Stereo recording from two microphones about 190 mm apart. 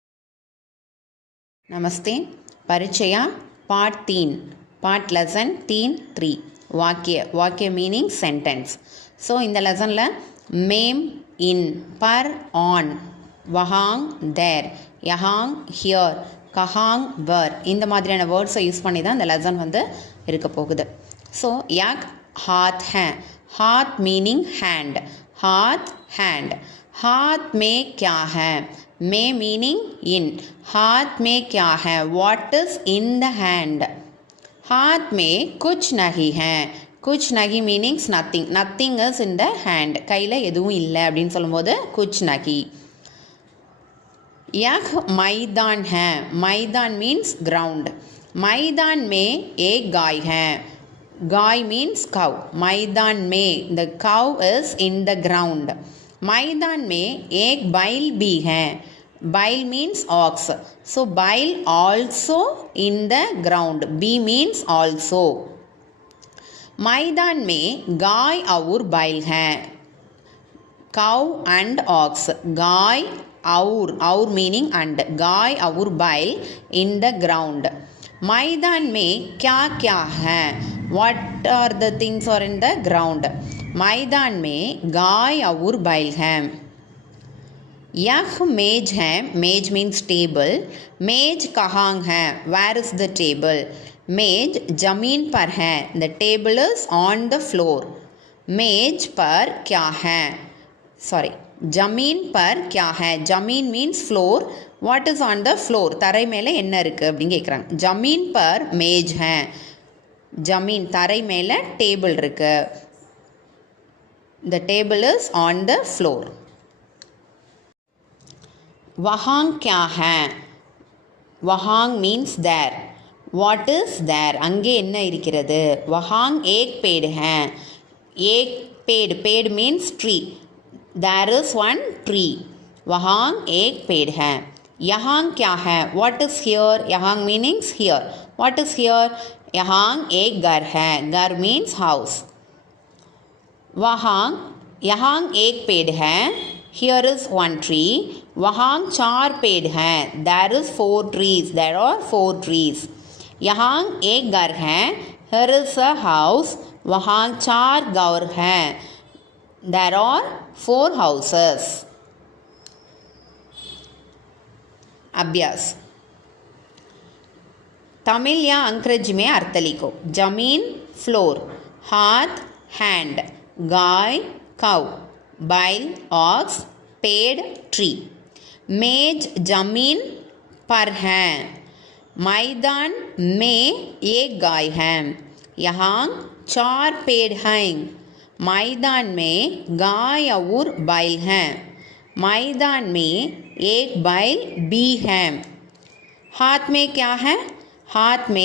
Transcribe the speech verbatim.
नमस्ते। परिचय पार्ट तीन पार्ट लेसन तीन थ्री वाक्य वाक्य मीनिंग सेंटेंस। सो இந்த லெசன்ல மேம் இன் पर ஆன் வஹாங் தேர் யஹாங் ஹியர் கஹாங் வர் இந்த மாதிரியான வேர்ட்ஸை யூஸ் பண்ணி தான் இந்த லெசன் வந்து இருக்க போகுது। ஸோ யக் ஹாத் ஹே हाथ मीनिंग हैंड हाथ हैंड हाथ में क्या है में मीनिंग इन हाथ में क्या है what is in the hand हाथ में कुछ नहीं है कुछ नहीं meanings nothing nothing is in the hand கையில் எதுவும் இல்லை அப்படின்னு சொல்லும்போது कुछ नहीं। यह मैदान है मैदान मीन्स ग्राउंड मैदान में एक गाय है गाय means cow मैदान में the cow is in the ground मैदान में एक बैल भी है बैल means ox so बैल also in the ground b means also मैदान में गाय और बैल है cow and ox गाय और और meaning and गाय और बैल in the ground मैदान में क्या क्या है What are the things are in the ground? मैदान में गाय और बैल है। यह मेज है मेज means table मेज कहाँ है where is the table मेज जमीन पर है the table is on the floor मेज पर क्या है sorry जमीन पर क्या है जमीन means floor what is on the floor தரை மேலே என்ன இருக்கு அப்படிங்க கேக்குறாங்க जमीन पर मेज है जमीन तரை மேலே டேபிள் இருக்கு the table is on the floor वहां क्या है वहां means there what is there அங்கே என்ன இருக்கிறது वहां एक पेड़ है एक पेड़ पेड़ means tree there is one tree वहां एक पेड़ है यहाँ क्या है what is here यहाँ meanings here what is here यहाँ एक घर है घर मीन्स हाउस वहाँ यहाँ एक पेड़ है here is one tree वहाँ चार पेड़ हैं there is four trees there are four trees यहाँ एक घर है here is a house वहाँ चार घर हैं there are four houses। अभ्यास तमिल या अंग्रेजी में अर्थ लिखो जमीन फ्लोर हाथ हैंड गाय काउ बैल ऑक्स पेड़ ट्री मेज जमीन पर है मैदान में एक गाय है यहाँ चार पेड़ हैं मैदान में गाय और बैल हैं मैदान में एक बैल भी है हाथ में क्या है हाथ में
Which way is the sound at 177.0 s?
40° left (ahead or behind).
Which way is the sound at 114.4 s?
40° left (ahead or behind).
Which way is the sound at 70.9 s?
35° left (ahead or behind).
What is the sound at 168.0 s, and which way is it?
A woman's voice, 35° left (ahead or behind).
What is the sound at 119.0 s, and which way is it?
A woman's voice, 30° left (ahead or behind).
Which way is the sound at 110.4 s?
40° left (ahead or behind).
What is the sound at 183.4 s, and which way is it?
A woman's voice, 45° left (ahead or behind).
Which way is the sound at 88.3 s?
40° left (ahead or behind).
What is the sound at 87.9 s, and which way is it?
A woman's voice, 40° left (ahead or behind).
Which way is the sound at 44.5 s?
35° left (ahead or behind).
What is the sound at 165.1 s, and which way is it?
A woman's voice, 40° left (ahead or behind).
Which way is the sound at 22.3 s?
35° left (ahead or behind).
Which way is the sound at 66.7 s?
40° left (ahead or behind).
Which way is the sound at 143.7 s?
30° left (ahead or behind).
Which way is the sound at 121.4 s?
30° left (ahead or behind).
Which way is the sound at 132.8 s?
30° left (ahead or behind).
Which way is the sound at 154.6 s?
30° left (ahead or behind).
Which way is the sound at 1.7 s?
40° left (ahead or behind).